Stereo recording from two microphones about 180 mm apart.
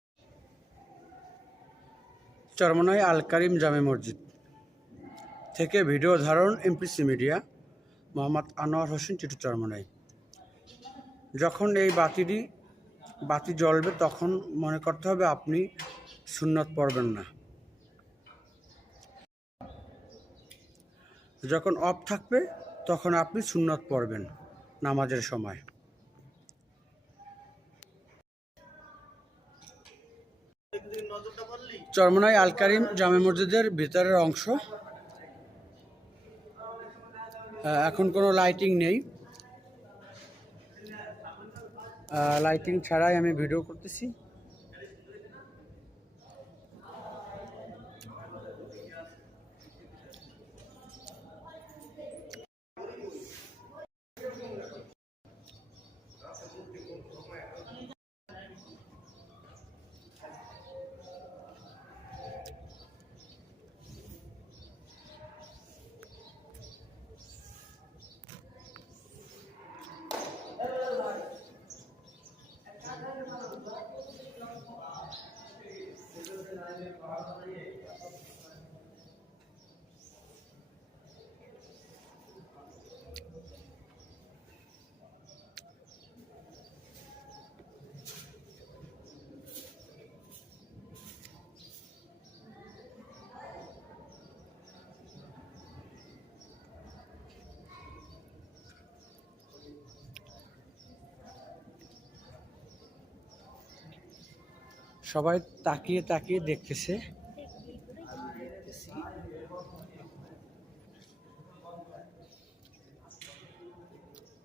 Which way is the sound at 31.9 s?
Centre (ahead or behind).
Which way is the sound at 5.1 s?
Centre (ahead or behind).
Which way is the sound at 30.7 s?
40° left (ahead or behind).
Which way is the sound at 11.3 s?
Centre (ahead or behind).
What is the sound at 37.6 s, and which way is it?
Speech, centre (ahead or behind).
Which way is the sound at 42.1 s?
Centre (ahead or behind).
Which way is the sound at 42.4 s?
10° left (ahead or behind).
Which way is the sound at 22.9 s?
Centre (ahead or behind).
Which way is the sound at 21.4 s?
Centre (ahead or behind).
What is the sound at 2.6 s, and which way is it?
A man's voice, centre (ahead or behind).